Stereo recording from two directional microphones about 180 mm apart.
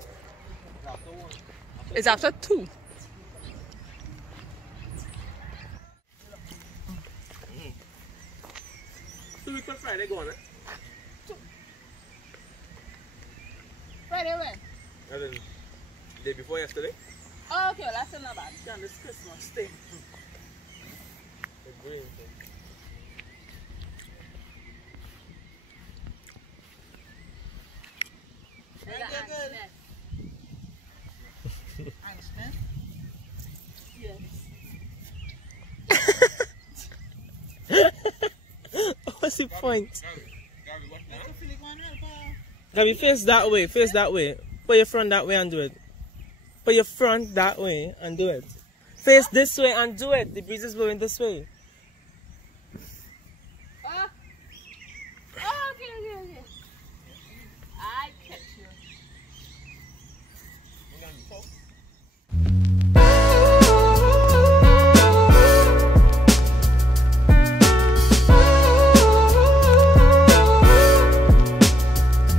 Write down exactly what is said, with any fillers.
It's after two. So we could Friday go on it? Friday when? And then the day before yesterday? Oh, okay, well, that's not bad. Done this Christmas thing. The green thing. Anxiousness? Yes. What's the point? Gabby, face that way, face that way. Put your front that way and do it. Put your front that way and do it. Face this way and do it. The breeze is blowing this way. Uh, oh, okay, okay, okay. I catch you.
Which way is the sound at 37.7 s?
35° left (ahead or behind).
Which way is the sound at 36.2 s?
20° left (ahead or behind).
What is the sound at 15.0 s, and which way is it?
Speech, 20° left (ahead or behind).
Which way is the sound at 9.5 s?
20° left (ahead or behind).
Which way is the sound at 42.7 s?
35° left (ahead or behind).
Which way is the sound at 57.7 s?
5° right (ahead or behind).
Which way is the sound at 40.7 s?
45° left (ahead or behind).